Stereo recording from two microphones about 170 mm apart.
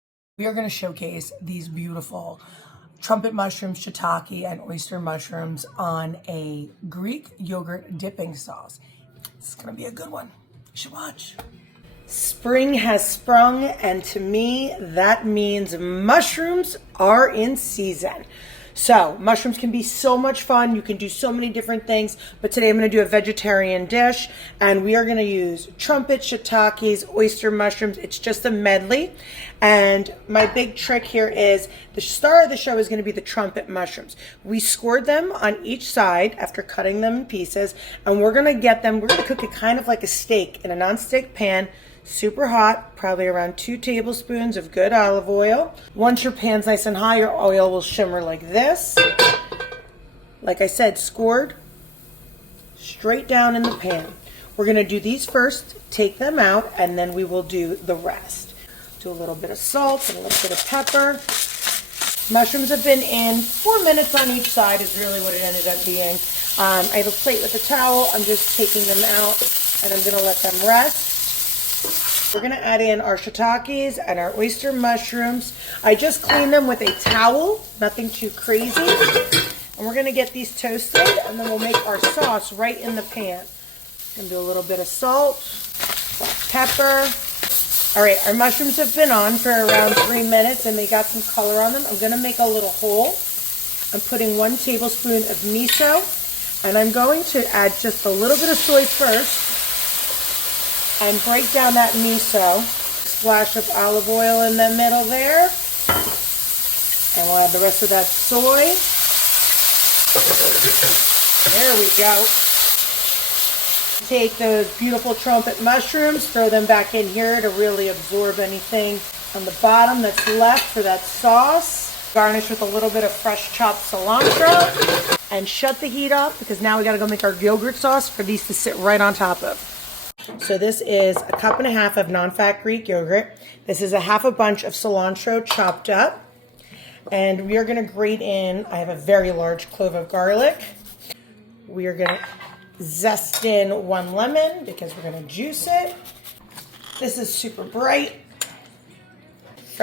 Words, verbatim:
we are going to showcase these beautiful trumpet mushrooms, shiitake, and oyster mushrooms on a Greek yogurt dipping sauce. It's going to be a good one. You should watch. Spring has sprung, and to me, that means mushrooms are in season. So mushrooms can be so much fun. You can do so many different things, but today I'm going to do a vegetarian dish, and we are going to use trumpet, shiitakes, oyster mushrooms. It's just a medley, and my big trick here is the star of the show is going to be the trumpet mushrooms. We scored them on each side after cutting them in pieces, and we're going to get them, we're going to cook it kind of like a steak in a non-stick pan, super hot, probably around two tablespoons of good olive oil. Once your pan's nice and hot, your oil will shimmer like this. Like I said, scored straight down in the pan. We're going to do these first, take them out, and then we will do the rest. Do a little bit of salt and a little bit of pepper. Mushrooms have been in. Four minutes on each side is really what it ended up being. Um, I have a plate with a towel. I'm just taking them out, and I'm going to let them rest. We're going to add in our shiitakes and our oyster mushrooms. I just cleaned them with a towel, nothing too crazy. And we're going to get these toasted, and then we'll make our sauce right in the pan. Going to do a little bit of salt, black pepper. All right, our mushrooms have been on for around three minutes, and they got some color on them. I'm going to make a little hole. I'm putting one tablespoon of miso, and I'm going to add just a little bit of soy first. And break down that miso. Splash of olive oil in the middle there. And we'll add the rest of that soy. There we go. Take those beautiful trumpet mushrooms, throw them back in here to really absorb anything on the bottom that's left for that sauce. Garnish with a little bit of fresh chopped cilantro. And shut the heat off, because now we gotta go make our yogurt sauce for these to sit right on top of. So this is a cup and a half of non-fat Greek yogurt. This is a half a bunch of cilantro chopped up. And we are going to grate in, I have a very large clove of garlic. We are going to zest in one lemon because we're going to juice it. This is super bright.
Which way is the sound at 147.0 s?
70° left (ahead or behind).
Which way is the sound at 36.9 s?
45° left (ahead or behind).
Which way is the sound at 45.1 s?
20° left (ahead or behind).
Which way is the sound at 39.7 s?
50° left (ahead or behind).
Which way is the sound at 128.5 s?
Centre (ahead or behind).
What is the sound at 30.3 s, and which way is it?
A woman's voice, 50° left (ahead or behind).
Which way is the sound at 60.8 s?
90° left.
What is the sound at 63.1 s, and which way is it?
Speech, 15° right (ahead or behind).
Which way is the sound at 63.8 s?
40° right (ahead or behind).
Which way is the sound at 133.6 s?
10° left (ahead or behind).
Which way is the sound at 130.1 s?
35° left (ahead or behind).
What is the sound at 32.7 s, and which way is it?
Speech, 25° left (ahead or behind).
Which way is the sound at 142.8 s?
35° left (ahead or behind).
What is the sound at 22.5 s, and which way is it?
Speech, 20° left (ahead or behind).